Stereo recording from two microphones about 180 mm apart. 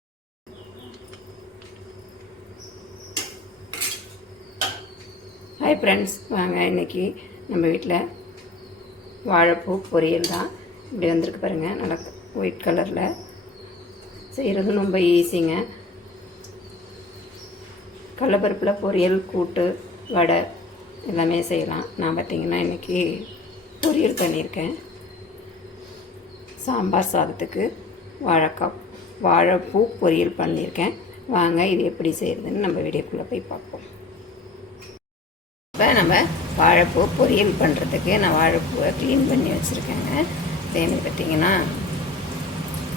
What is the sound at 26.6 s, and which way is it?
A woman's voice, 40° left (ahead or behind).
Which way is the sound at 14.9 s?
35° left (ahead or behind).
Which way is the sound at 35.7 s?
50° left (ahead or behind).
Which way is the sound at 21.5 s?
40° left (ahead or behind).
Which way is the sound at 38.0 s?
50° left (ahead or behind).